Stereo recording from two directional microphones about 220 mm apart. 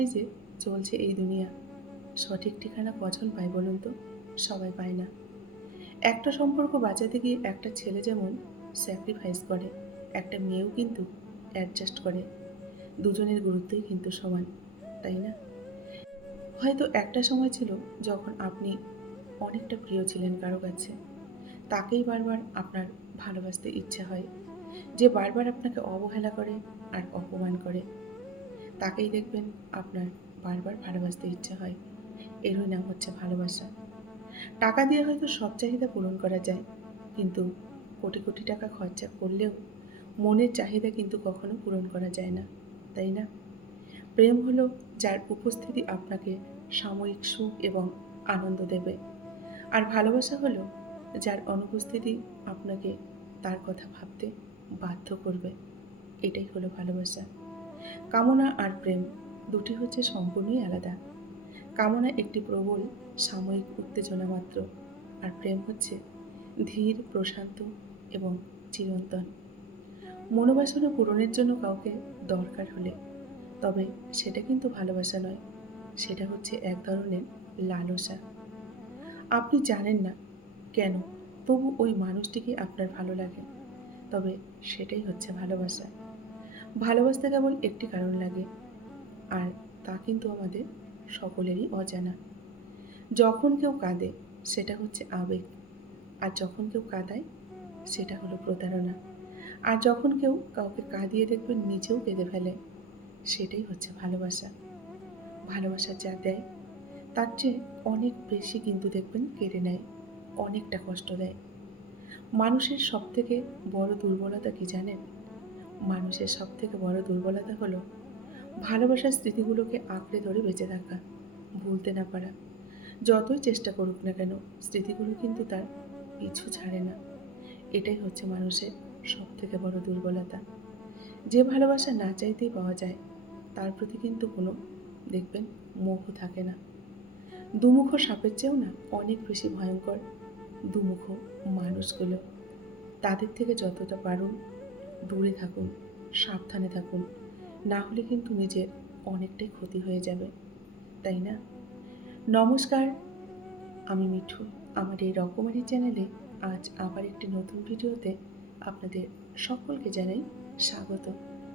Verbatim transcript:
এই যে চলছে এই দুনিয়া, সঠিক ঠিকানা কজন পায় বলুন তো? সবাই পায় না। একটা সম্পর্ক বাঁচাতে গিয়ে একটা ছেলে যেমন স্যাক্রিফাইস করে, একটা মেয়েও কিন্তু অ্যাডজাস্ট করে। দুজনের গুরুত্বই কিন্তু সমান, তাই না? হয়তো একটা সময় ছিল যখন আপনি অনেকটা প্রিয় ছিলেন কারো কাছে, তাকেই বারবার আপনার ভালোবাসতে ইচ্ছা হয়, যে বারবার আপনাকে অবহেলা করে আর অপমান করে, তাকেই দেখবেন আপনার বারবার ভালোবাসতে ইচ্ছা হয়। এরই নাম হচ্ছে ভালোবাসা। টাকা দিয়ে হয়তো সব চাহিদা পূরণ করা যায়, কিন্তু কোটি কোটি টাকা খরচা করলেও মনের চাহিদা কিন্তু কখনো পূরণ করা যায় না, তাই না? প্রেম হলো যার উপস্থিতি আপনাকে সাময়িক সুখ এবং আনন্দ দেবে, আর ভালোবাসা হলো যার অনুপস্থিতি আপনাকে তার কথা ভাবতে বাধ্য করবে। এটাই হলো ভালোবাসা। কামনা আর প্রেম দুটি হচ্ছে সম্পূর্ণই আলাদা। কামনা একটি প্রবল সাময়িক উত্তেজনা মাত্র, আর প্রেম হচ্ছে ধীর, প্রশান্ত এবং চিরন্তন। মনোবাসনা পূরণের জন্য কাউকে দরকার হলে তবে সেটা কিন্তু ভালোবাসা নয়, সেটা হচ্ছে এক ধরনের লালসা। আপনি জানেন না কেন, তবু ওই মানুষটিকে আপনার ভালো লাগে, তবে সেটাই হচ্ছে ভালোবাসা। ভালোবাসতে কেবল একটি কারণ লাগে, আর তা কিন্তু আমাদের সকলেরই অজানা। যখন কেউ কাঁদে সেটা হচ্ছে আবেগ, আর যখন কেউ কাঁদায় সেটা হলো প্রতারণা, আর যখন কেউ কাউকে কাঁদিয়ে দেখবেন নিজেও কেঁদে ফেলে, সেটাই হচ্ছে ভালোবাসা। ভালোবাসা যা দেয় তার চেয়ে অনেক বেশি কিন্তু দেখবেন কেড়ে নেয়, অনেকটা কষ্ট দেয়। মানুষের সব থেকে বড় দুর্বলতা কি জানেন? মানুষের সব থেকে বড় দুর্বলতা হলো ভালোবাসার স্মৃতিগুলোকে আঁকড়ে ধরে বেঁচে থাকা, ভুলতে না পারা। যতই চেষ্টা করুক না কেন, স্মৃতিগুলো কিন্তু তার পিছু ছাড়ে না। এটাই হচ্ছে মানুষের সব থেকে বড় দুর্বলতা। যে ভালোবাসা না চাইতেই পাওয়া যায়, তার প্রতি কিন্তু কোনো দেখবেন মোহ থাকে না। দুমুখ সাপের চেয়েও না অনেক বেশি ভয়ঙ্কর দুমুখ মানুষগুলো। তাদের থেকে যতটা পারুন দূরে থাকুন, সাবধানে থাকুন, না হলে কিন্তু নিজের অনেকটাই ক্ষতি হয়ে যাবে, তাই না? নমস্কার, আমি মিঠু। আমার এই রকমারি চ্যানেলে আজ আবার একটি নতুন ভিডিওতে আপনাদের সকলকে জানাই স্বাগত।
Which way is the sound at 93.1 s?
40° right (ahead or behind).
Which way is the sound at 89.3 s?
40° right (ahead or behind).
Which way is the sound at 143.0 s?
40° right (ahead or behind).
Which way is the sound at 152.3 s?
40° right (ahead or behind).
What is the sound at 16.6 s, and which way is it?
A woman's voice, 40° right (ahead or behind).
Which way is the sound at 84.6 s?
40° right (ahead or behind).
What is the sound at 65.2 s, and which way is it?
Speech, 40° right (ahead or behind).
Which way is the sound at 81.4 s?
40° right (ahead or behind).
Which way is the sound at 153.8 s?
40° right (ahead or behind).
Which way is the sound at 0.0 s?
40° right (ahead or behind).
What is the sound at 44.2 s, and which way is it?
A woman's voice, 40° right (ahead or behind).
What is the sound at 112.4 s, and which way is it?
A woman's voice, 40° right (ahead or behind).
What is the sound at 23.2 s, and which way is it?
A woman's voice, 40° right (ahead or behind).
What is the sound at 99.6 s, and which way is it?
A woman's voice, 40° right (ahead or behind).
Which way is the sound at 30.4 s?
40° right (ahead or behind).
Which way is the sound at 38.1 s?
40° right (ahead or behind).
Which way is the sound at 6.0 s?
40° right (ahead or behind).